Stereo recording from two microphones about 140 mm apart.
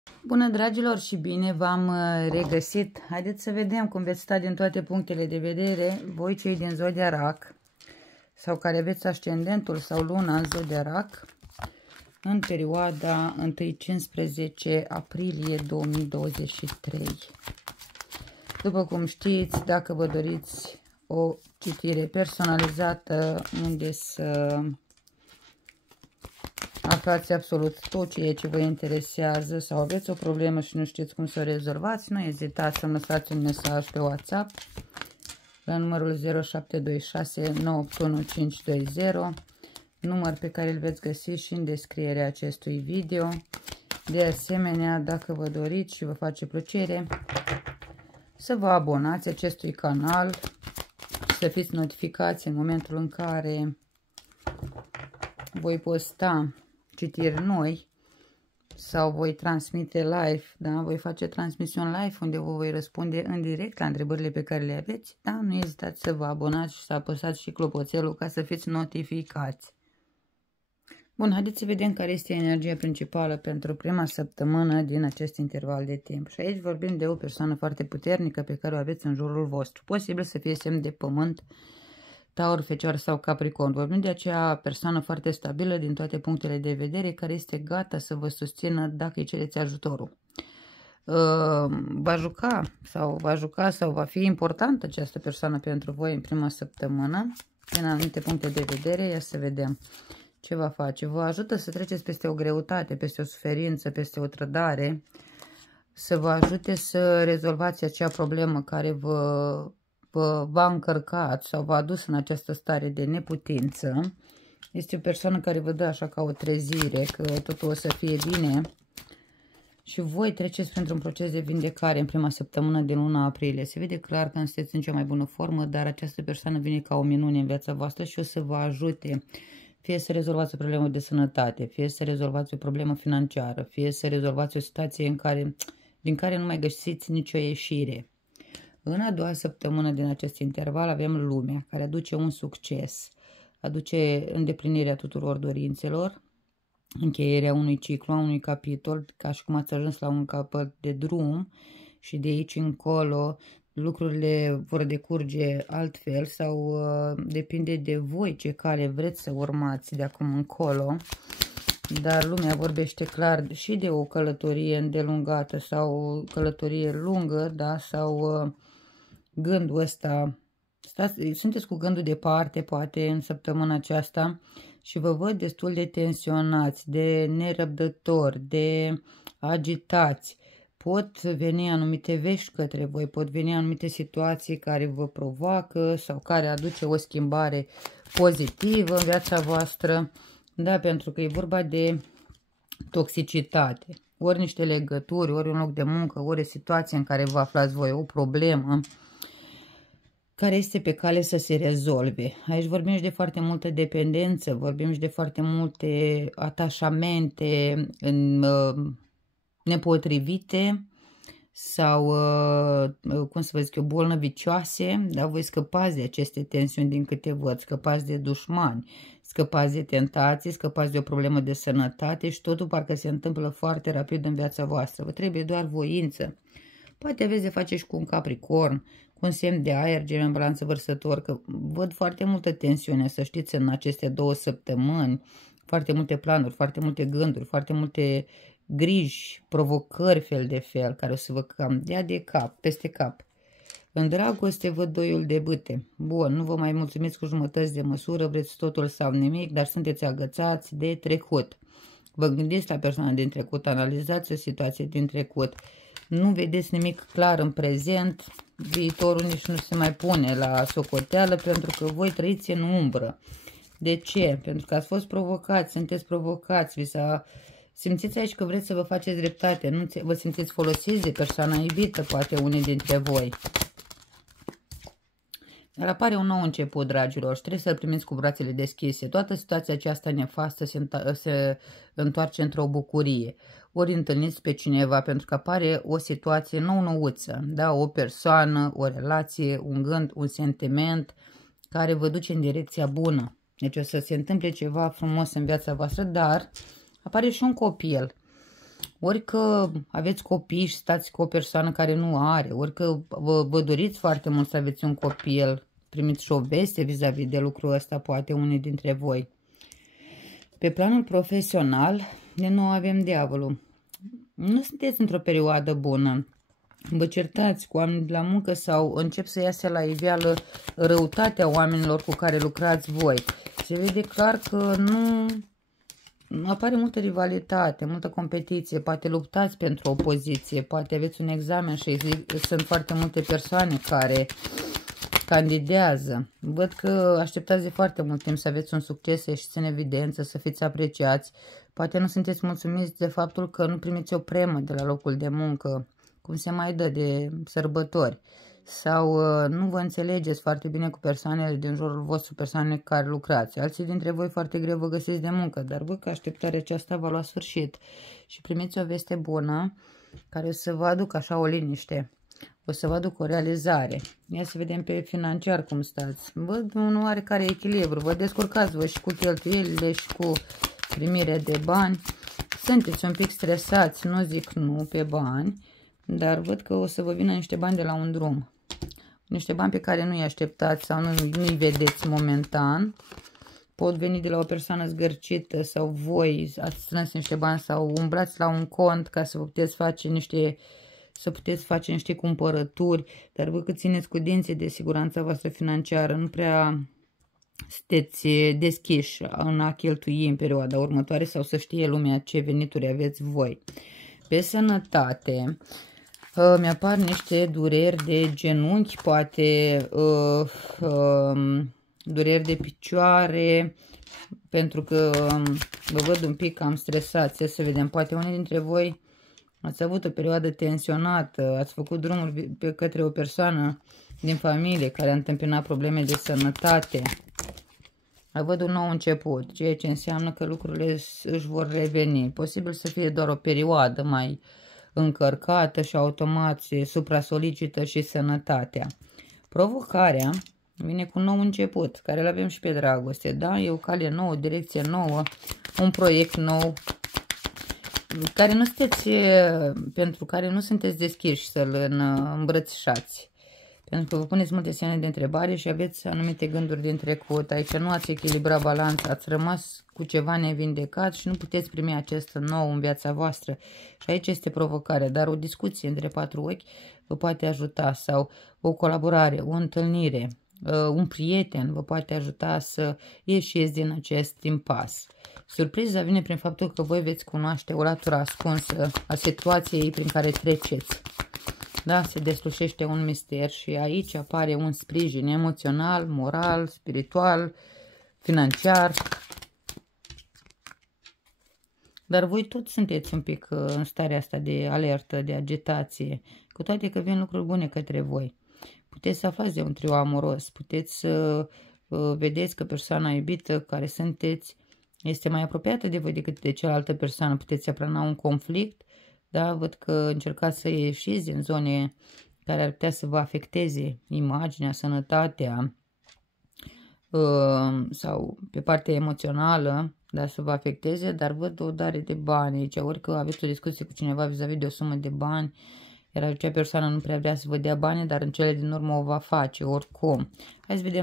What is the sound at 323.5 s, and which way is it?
Speech, 35° left (ahead or behind).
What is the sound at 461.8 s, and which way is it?
Speech, 35° left (ahead or behind).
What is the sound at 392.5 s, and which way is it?
Speech, 55° left (ahead or behind).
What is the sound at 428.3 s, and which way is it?
Speech, 30° left (ahead or behind).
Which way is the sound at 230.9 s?
50° left (ahead or behind).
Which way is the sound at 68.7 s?
Centre (ahead or behind).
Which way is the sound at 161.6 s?
35° left (ahead or behind).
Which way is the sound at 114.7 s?
55° left (ahead or behind).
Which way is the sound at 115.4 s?
40° left (ahead or behind).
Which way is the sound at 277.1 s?
40° left (ahead or behind).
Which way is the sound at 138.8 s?
65° left (ahead or behind).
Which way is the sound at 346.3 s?
30° left (ahead or behind).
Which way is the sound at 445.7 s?
35° left (ahead or behind).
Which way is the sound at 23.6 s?
40° left (ahead or behind).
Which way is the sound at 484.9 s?
35° left (ahead or behind).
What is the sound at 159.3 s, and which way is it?
Speech, 5° left (ahead or behind).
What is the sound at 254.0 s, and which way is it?
Speech, 50° left (ahead or behind).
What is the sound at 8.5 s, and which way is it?
Speech, 25° left (ahead or behind).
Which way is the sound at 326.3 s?
45° left (ahead or behind).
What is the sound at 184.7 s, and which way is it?
Speech, 60° left (ahead or behind).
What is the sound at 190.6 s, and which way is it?
Speech, 45° left (ahead or behind).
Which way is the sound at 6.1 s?
20° left (ahead or behind).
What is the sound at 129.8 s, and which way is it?
Speech, 50° left (ahead or behind).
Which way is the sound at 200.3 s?
45° left (ahead or behind).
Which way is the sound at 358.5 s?
35° left (ahead or behind).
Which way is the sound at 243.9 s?
50° left (ahead or behind).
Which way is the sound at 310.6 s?
55° left (ahead or behind).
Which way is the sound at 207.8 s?
45° left (ahead or behind).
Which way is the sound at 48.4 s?
25° left (ahead or behind).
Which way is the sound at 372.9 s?
30° left (ahead or behind).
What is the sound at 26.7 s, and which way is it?
Speech, 25° left (ahead or behind).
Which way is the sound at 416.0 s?
45° left (ahead or behind).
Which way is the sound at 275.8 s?
40° left (ahead or behind).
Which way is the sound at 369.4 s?
30° left (ahead or behind).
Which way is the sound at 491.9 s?
35° left (ahead or behind).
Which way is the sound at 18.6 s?
30° left (ahead or behind).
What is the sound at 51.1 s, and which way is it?
Speech, 35° left (ahead or behind).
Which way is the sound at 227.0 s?
85° left.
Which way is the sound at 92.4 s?
10° right (ahead or behind).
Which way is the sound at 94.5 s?
25° left (ahead or behind).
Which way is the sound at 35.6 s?
40° left (ahead or behind).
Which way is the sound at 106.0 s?
25° left (ahead or behind).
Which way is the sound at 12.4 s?
50° left (ahead or behind).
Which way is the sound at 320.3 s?
40° left (ahead or behind).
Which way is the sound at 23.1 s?
25° left (ahead or behind).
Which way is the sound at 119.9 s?
35° left (ahead or behind).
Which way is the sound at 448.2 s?
35° left (ahead or behind).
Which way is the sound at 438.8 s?
50° left (ahead or behind).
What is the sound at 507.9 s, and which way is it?
Speech, 40° left (ahead or behind).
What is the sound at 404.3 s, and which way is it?
Speech, 50° left (ahead or behind).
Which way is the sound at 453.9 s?
40° left (ahead or behind).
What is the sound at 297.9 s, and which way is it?
Speech, 25° left (ahead or behind).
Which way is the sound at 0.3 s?
30° left (ahead or behind).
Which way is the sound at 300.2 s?
45° left (ahead or behind).